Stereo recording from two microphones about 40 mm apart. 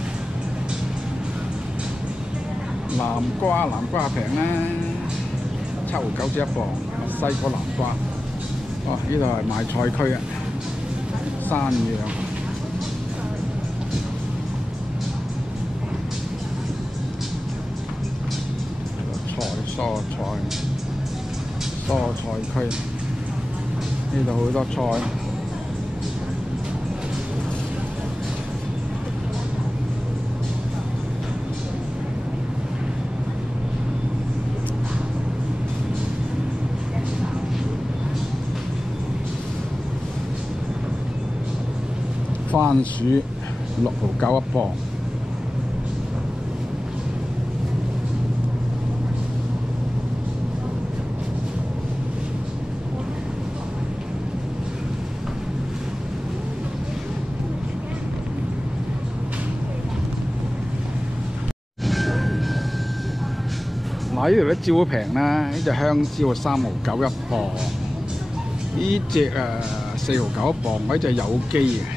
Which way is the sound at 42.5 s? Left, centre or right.
Right.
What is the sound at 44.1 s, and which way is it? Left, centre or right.
Speech, centre.